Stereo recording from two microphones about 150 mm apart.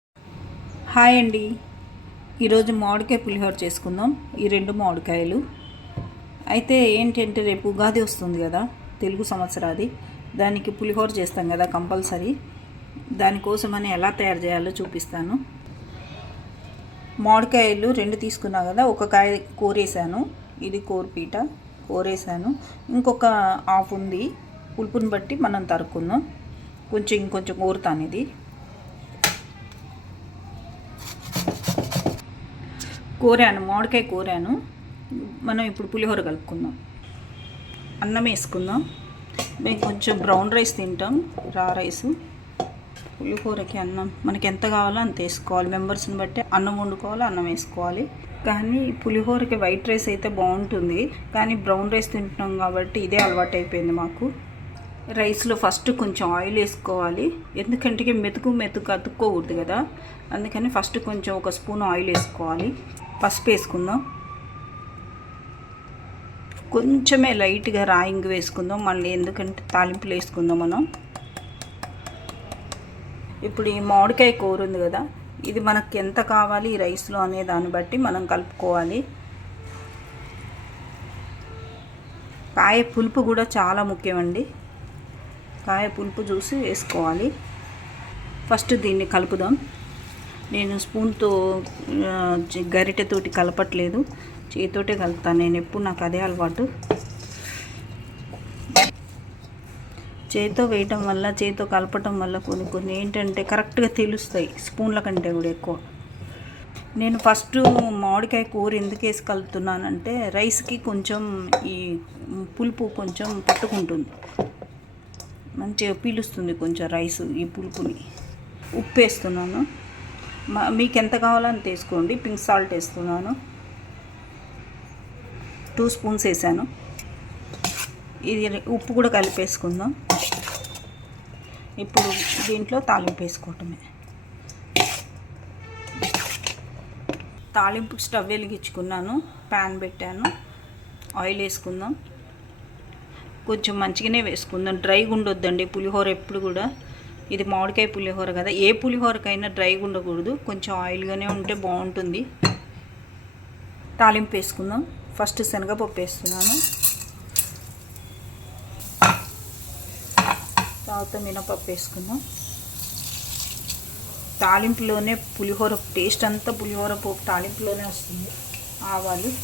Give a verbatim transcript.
Hi అండి, ఈరోజు మామిడికాయ పులిహోర చేసుకుందాం. ఈ రెండు మామిడికాయలు అయితే ఏంటంటే రేపు ఉగాది వస్తుంది కదా, తెలుగు సంవత్సరాది. దానికి పులిహోర చేస్తాం కదా కంపల్సరీ. దానికోసమని ఎలా తయారు చేయాలో చూపిస్తాను. మామిడికాయలు రెండు తీసుకున్నా కదా, ఒక కాయ కోరేసాను, ఇది కోరిపీట కోరేసాను. ఇంకొక హాఫ్ ఉంది, పులుపుని బట్టి మనం తరుక్కుందాం. కొంచెం ఇంకొంచెం కోరుతాను. ఇది కోరాను, మామిడికాయ కోరాను. మనం ఇప్పుడు పులిహోర కలుపుకుందాం. అన్నం వేసుకుందాం. మేము కొంచెం బ్రౌన్ రైస్ తింటాం, రా రైసు. పులిహోరకి అన్నం మనకి ఎంత కావాలో అంత వేసుకోవాలి. మెంబర్స్ని బట్టి అన్నం వండుకోవాలి, అన్నం వేసుకోవాలి. కానీ పులిహోరకి వైట్ రైస్ అయితే బాగుంటుంది, కానీ బ్రౌన్ రైస్ తింటున్నాం కాబట్టి ఇదే అలవాటు అయిపోయింది మాకు. రైస్లో ఫస్ట్ కొంచెం ఆయిల్ వేసుకోవాలి, ఎందుకంటే మెతుకు మెతుకు అతుక్కోకూడదు కదా, అందుకని ఫస్ట్ కొంచెం ఒక స్పూన్ ఆయిల్ వేసుకోవాలి. పసుపు వేసుకుందాం, కొంచెమే లైట్గా రాయింగ్ వేసుకుందాం మళ్ళీ, ఎందుకంటే తాలింపులు వేసుకుందాం మనం. ఇప్పుడు ఈ మామిడికాయ కూర ఉంది కదా, ఇది మనకి ఎంత కావాలి ఈ రైస్లో అనే దాన్ని బట్టి మనం కలుపుకోవాలి. కాయ పులుపు కూడా చాలా ముఖ్యమండి, కాయ పులుపు చూసి వేసుకోవాలి. ఫస్ట్ దీన్ని కలుపుదాం. నేను స్పూన్తో గరిటెతోటి కలపట్లేదు, చేతితోటే కలుపుతాను నేను ఎప్పుడు, నాకు అదే అలవాటు. చేతితో వేయటం వల్ల, చేతితో కలపటం వల్ల కొన్ని కొన్ని ఏంటంటే కరెక్ట్గా తెలుస్తాయి, స్పూన్ల కంటే కూడా ఎక్కువ. నేను ఫస్ట్ మామిడికాయ కూర ఎందుకు వేసి కలుపుతున్నానంటే రైస్కి కొంచెం ఈ పులుపు కొంచెం పట్టుకుంటుంది, మంచిగా పీలుస్తుంది కొంచెం రైస్ ఈ పులుపుని. ఉప్పు వేస్తున్నాను, మీకు ఎంత కావాలో అంత వేసుకోండి. పింక్ సాల్ట్ వేస్తున్నాను, టూ స్పూన్స్ వేసాను. ఇది ఉప్పు కూడా కలిపేసుకుందాం. ఇప్పుడు దీంట్లో తాలింపు వేసుకోవటమే. తాలింపు స్టవ్ వెలిగించుకున్నాను, ప్యాన్ పెట్టాను, ఆయిల్ వేసుకుందాం. కొంచెం మంచిగానే వేసుకుందాం, డ్రైగా ఉండొద్దండి పులిహోర ఎప్పుడు కూడా. ఇది మామిడికాయ పులిహోర కదా, ఏ పులిహోరకైనా డ్రైగా ఉండకూడదు, కొంచెం ఆయిల్గానే ఉంటే బాగుంటుంది. తాలింపు వేసుకుందాం. ఫస్ట్ శనగపప్పు వేస్తున్నాను, తర్వాత మినపప్పు వేసుకుందాం. తాలింపులోనే పులిహోర టేస్ట్ అంతా పులిహోర పోపు తాలింపులోనే వస్తుంది. ఆవాలు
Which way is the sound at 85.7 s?
20° left (ahead or behind).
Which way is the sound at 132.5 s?
15° left (ahead or behind).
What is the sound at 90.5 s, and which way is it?
A woman's voice, 5° left (ahead or behind).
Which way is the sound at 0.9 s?
30° left (ahead or behind).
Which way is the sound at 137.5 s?
20° left (ahead or behind).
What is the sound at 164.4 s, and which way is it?
A woman's voice, 20° left (ahead or behind).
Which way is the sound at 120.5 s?
15° left (ahead or behind).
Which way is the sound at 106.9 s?
15° left (ahead or behind).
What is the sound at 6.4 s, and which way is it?
A woman's voice, 30° left (ahead or behind).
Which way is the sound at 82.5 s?
15° left (ahead or behind).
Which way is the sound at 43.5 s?
30° left (ahead or behind).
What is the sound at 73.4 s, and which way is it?
A woman's voice, 20° left (ahead or behind).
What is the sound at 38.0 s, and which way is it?
A woman's voice, 15° left (ahead or behind).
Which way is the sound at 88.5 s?
15° left (ahead or behind).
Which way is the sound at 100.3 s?
10° left (ahead or behind).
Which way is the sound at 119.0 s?
20° left (ahead or behind).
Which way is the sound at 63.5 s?
10° left (ahead or behind).